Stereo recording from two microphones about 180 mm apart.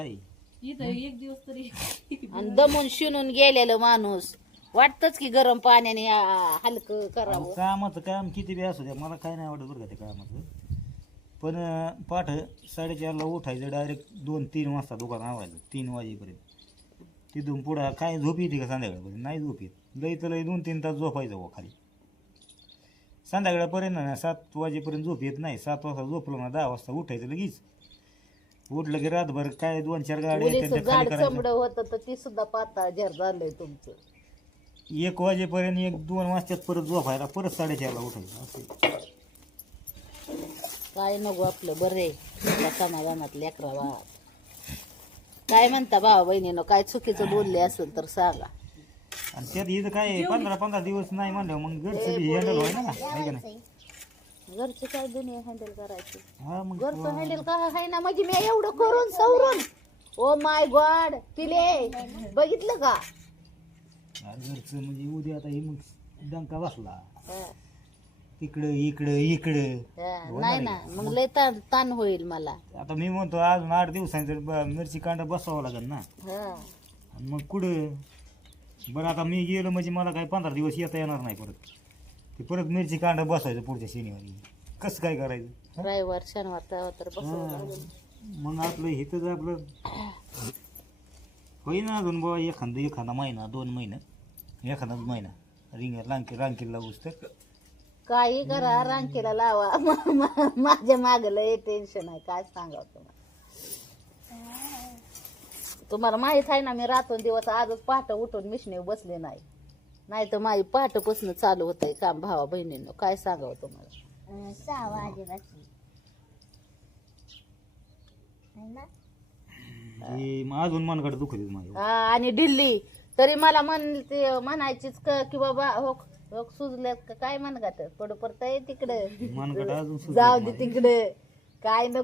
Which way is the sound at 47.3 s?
20° left (ahead or behind).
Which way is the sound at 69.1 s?
15° right (ahead or behind).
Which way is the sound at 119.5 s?
10° right (ahead or behind).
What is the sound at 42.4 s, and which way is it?
Stir, 60° left (ahead or behind).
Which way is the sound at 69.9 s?
20° left (ahead or behind).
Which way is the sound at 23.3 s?
5° left (ahead or behind).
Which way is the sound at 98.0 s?
20° left (ahead or behind).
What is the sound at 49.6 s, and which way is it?
Speech, 10° right (ahead or behind).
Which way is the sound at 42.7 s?
35° left (ahead or behind).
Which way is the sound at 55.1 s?
20° left (ahead or behind).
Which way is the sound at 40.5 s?
20° left (ahead or behind).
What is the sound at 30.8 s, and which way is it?
Speech, 30° left (ahead or behind).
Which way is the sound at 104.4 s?
10° left (ahead or behind).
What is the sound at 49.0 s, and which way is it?
Stir, centre (ahead or behind).